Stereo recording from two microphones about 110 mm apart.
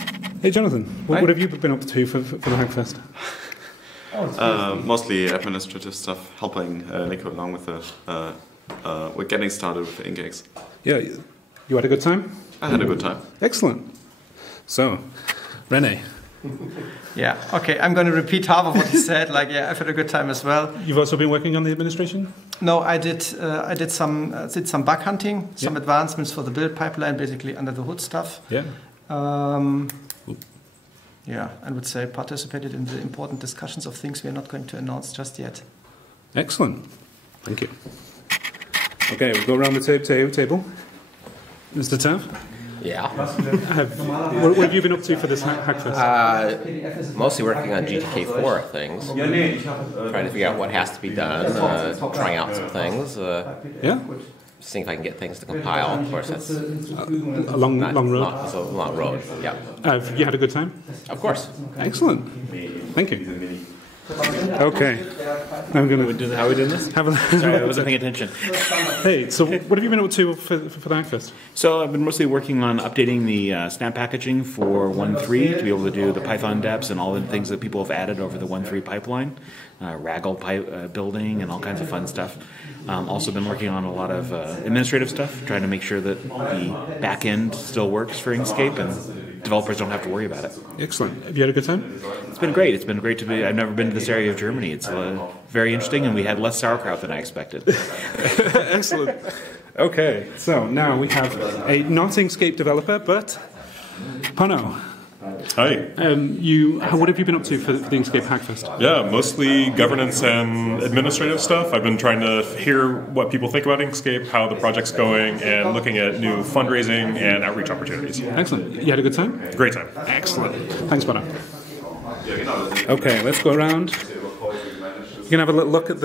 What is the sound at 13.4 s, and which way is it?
Speech, 35° left (ahead or behind).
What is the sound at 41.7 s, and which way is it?
Speech, 35° left (ahead or behind).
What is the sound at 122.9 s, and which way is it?
Speech, 20° left (ahead or behind).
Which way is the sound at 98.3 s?
45° left (ahead or behind).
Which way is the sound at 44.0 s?
30° left (ahead or behind).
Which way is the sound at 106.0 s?
60° left (ahead or behind).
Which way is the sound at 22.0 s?
50° left (ahead or behind).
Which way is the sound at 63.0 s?
35° left (ahead or behind).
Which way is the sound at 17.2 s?
5° left (ahead or behind).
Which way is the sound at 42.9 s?
5° left (ahead or behind).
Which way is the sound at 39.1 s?
20° left (ahead or behind).